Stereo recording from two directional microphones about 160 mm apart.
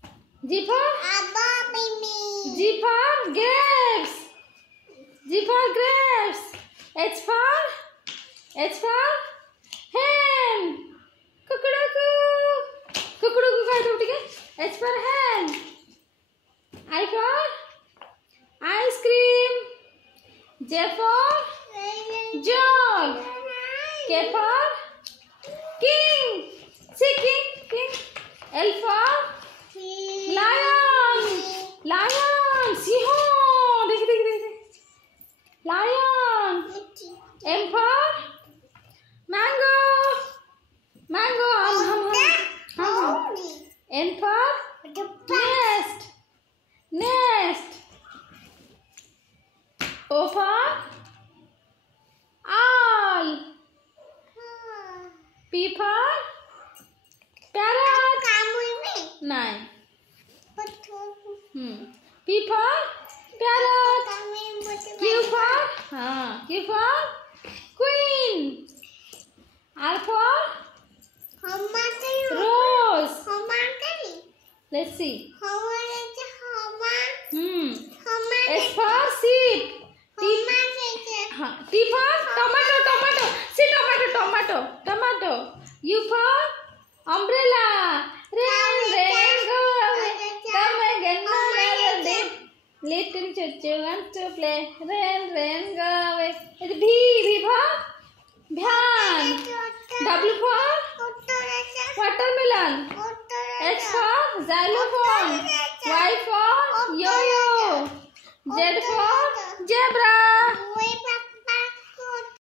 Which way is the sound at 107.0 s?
Centre (ahead or behind).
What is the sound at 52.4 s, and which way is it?
Babbling, 15° right (ahead or behind).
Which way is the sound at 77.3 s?
10° right (ahead or behind).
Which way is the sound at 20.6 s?
15° right (ahead or behind).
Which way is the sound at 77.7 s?
5° left (ahead or behind).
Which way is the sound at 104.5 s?
Centre (ahead or behind).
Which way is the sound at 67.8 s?
15° right (ahead or behind).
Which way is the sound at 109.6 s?
15° right (ahead or behind).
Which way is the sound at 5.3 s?
15° right (ahead or behind).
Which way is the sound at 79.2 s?
15° right (ahead or behind).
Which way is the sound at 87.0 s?
15° right (ahead or behind).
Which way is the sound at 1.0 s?
5° left (ahead or behind).